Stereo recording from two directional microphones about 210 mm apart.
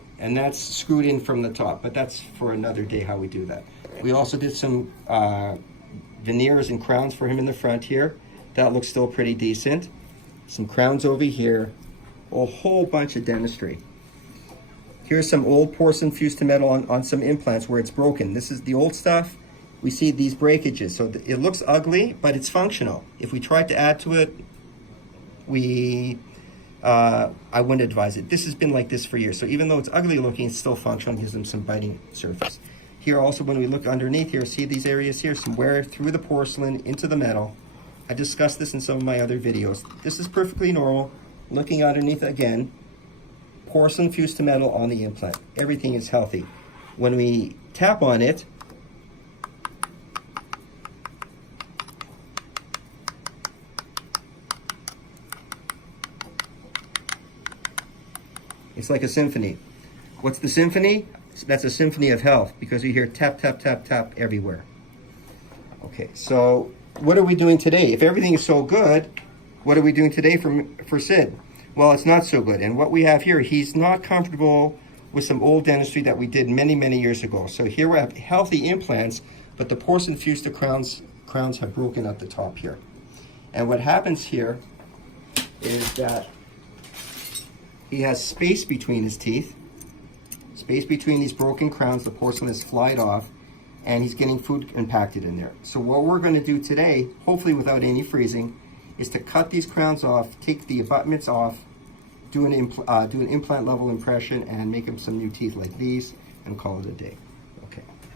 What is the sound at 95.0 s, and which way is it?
Speech, 35° left (ahead or behind).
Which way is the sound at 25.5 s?
35° left (ahead or behind).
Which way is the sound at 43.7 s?
45° left (ahead or behind).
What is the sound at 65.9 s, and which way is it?
A man's voice, 35° left (ahead or behind).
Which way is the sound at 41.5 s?
45° left (ahead or behind).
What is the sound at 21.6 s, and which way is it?
A man's voice, 40° left (ahead or behind).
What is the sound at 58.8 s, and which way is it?
Speech, 50° left (ahead or behind).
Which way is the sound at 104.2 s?
35° left (ahead or behind).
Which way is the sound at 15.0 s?
50° left (ahead or behind).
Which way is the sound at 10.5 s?
25° left (ahead or behind).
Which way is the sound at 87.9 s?
40° left (ahead or behind).